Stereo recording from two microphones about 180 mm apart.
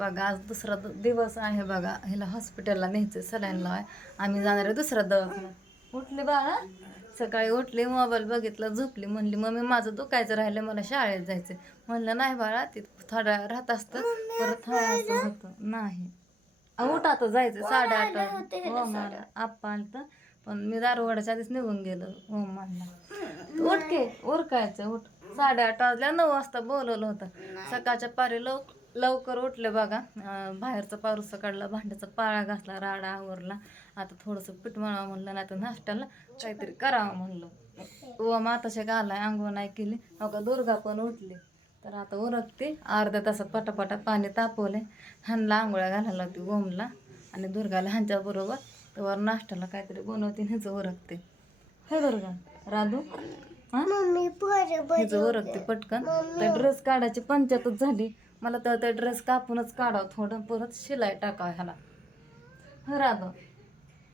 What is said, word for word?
बघा आज दुसरा दिवस आहे बघा. ह्याला हॉस्पिटलला न्यायचं सलाईन लावाय. आम्ही जाणार आहे दुसरा दवाखान्यात. उठले बाळा सकाळी उठली मोबाईल बघितला झोपली. म्हणली मम्मी माझं दुखायचं राहिलं मला शाळेत जायचं. म्हणलं नाही बाळा ते थोडा राहत असतं परत असं होतं नाही. उठ आता जायचं साडेआठ हो मला आप्पा आलं पण मी दारवाड्याच्या आधीच निघून गेलो. हो म्हणला उठ के उरकायचं उठ. साडेआठ वाजल्या नऊ वाजता बोलवलं होतं. सकाळच्या पारी लव लवकर उठले बघा. बाहेरचा पारुसा काढला भांड्याचा पाळा घासला राडा आवरला. आता थोडंसं पीठ मळावं म्हणलं नाही तर नाश्त्याला काहीतरी करावं म्हणलं. व माताशा घालाय आंघोळ नाही केली. अगं का दुर्गा पण उठली तर आता उरकते. अर्ध्या तासात पटापटा पाणी तापवले. ह्यांना आंघोळ्या घालायला होती ओमला आणि दुर्गाला ह्यांच्याबरोबर तर नाश्त्याला काहीतरी बनवते ह्याचं उरकते. हे दुर्गा राधू ह्याचं उरकते पटकन. तर ड्रेस काढायची पंचायतच झाली. मला तर ते ड्रेस कापूनच काढावं थोडं परत शिलाई टाकावं ह्याला. राधू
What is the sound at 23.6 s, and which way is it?
Speech, 10° left (ahead or behind).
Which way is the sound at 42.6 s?
15° right (ahead or behind).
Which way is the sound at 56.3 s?
10° left (ahead or behind).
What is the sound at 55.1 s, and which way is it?
A woman's voice, centre (ahead or behind).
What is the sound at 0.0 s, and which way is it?
A child's voice, 5° left (ahead or behind).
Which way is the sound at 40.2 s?
20° right (ahead or behind).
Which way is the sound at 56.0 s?
25° left (ahead or behind).